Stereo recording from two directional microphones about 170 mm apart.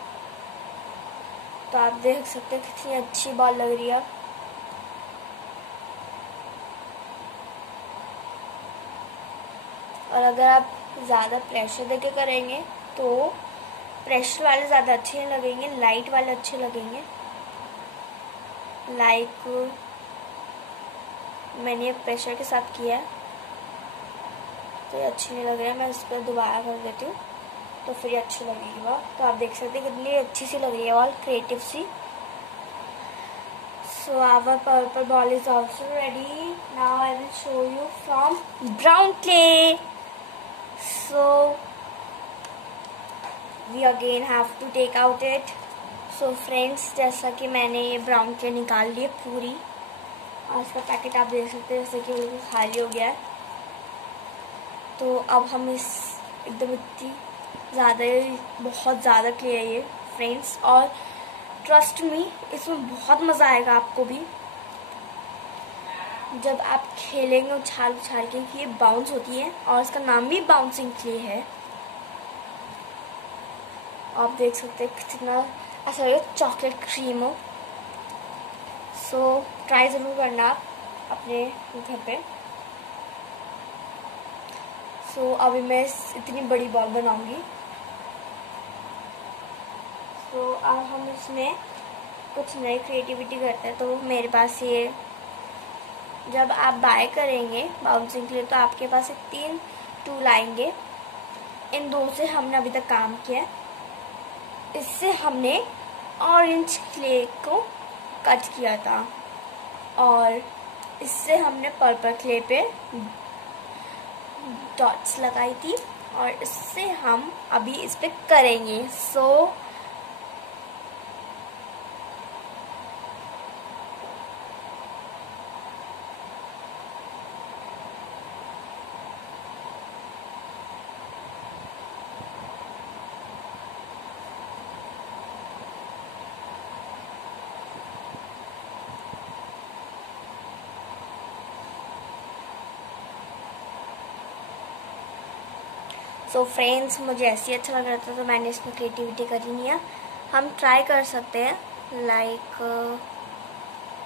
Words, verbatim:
तो आप देख सकते हैं कितनी अच्छी बाल लग रही है। और अगर आप ज़्यादा प्रेशर देके करेंगे तो प्रेशर वाले ज़्यादा अच्छे नहीं लगेंगे, लाइट वाले अच्छे लगेंगे। लाइक मैंने ये प्रेशर के साथ किया है तो ये अच्छी नहीं लग रहा है। मैं इस पर दोबारा कर देती हूँ तो फिर ये अच्छी लगेगी बाल। तो आप देख सकते हैं कितनी अच्छी सी लग रही है बाल, creative C. So our purple ball is also ready. Now I will show you from brown clay. So we again have to take out it. So friends, जैसा कि मैंने ये ब्राउन क्ले निकाल ली है पूरी, और इसका पैकेट आप देख सकते हैं जैसे कि बिल्कुल खाली हो गया है। तो अब हम इस एकदम इतनी ज़्यादा बहुत ज़्यादा क्ले है ये फ्रेंड्स, और ट्रस्ट मी इसमें बहुत मज़ा आएगा आपको भी जब आप खेलेंगे उछाल उछाल के, कि ये बाउंस होती है और इसका नाम भी बाउंसिंग क्ले है। आप देख सकते हैं कितना ऐसा लगेगा चॉकलेट क्रीम हो। सो ट्राई ज़रूर करना आप अपने घर पे। सो so, अभी मैं इतनी बड़ी बॉल बनाऊंगी। सो so, अब हम इसमें कुछ नई क्रिएटिविटी करते हैं। तो मेरे पास ये, जब आप बाय करेंगे बाउंसिंग क्ले तो आपके पास एक तीन टूल आएंगे। इन दो से हमने अभी तक काम किया। इससे हमने ऑरेंज क्ले को कट किया था और इससे हमने पर्पल क्ले पे डॉट्स लगाई थी, और इससे हम अभी इस पे करेंगे। सो so, सो फ्रेंड्स, मुझे ऐसे ही अच्छा लग रहा था तो मैंने इसमें क्रिएटिविटी करी नहीं है। हम ट्राई कर सकते हैं लाइक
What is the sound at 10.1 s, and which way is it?
A woman's voice, 45° right (ahead or behind).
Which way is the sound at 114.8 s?
45° right (ahead or behind).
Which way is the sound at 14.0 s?
50° right (ahead or behind).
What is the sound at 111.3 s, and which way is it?
A woman's voice, 50° right (ahead or behind).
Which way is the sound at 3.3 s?
35° right (ahead or behind).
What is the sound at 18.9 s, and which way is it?
A woman's voice, 50° right (ahead or behind).